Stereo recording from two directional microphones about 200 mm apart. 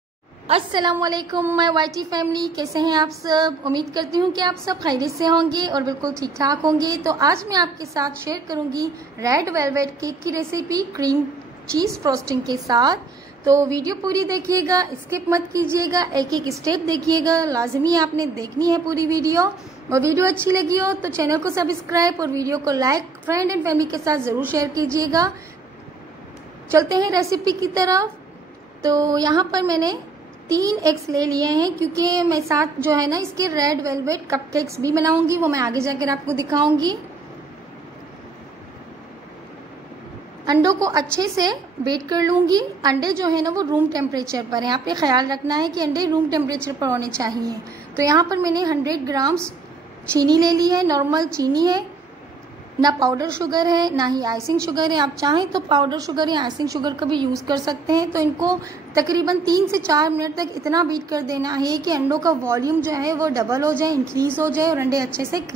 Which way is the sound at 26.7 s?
15° right (ahead or behind).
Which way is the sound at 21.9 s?
15° right (ahead or behind).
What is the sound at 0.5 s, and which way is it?
A woman's voice, 25° right (ahead or behind).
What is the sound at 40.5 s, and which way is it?
A woman's voice, 15° right (ahead or behind).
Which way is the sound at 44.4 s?
20° right (ahead or behind).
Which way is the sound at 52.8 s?
20° right (ahead or behind).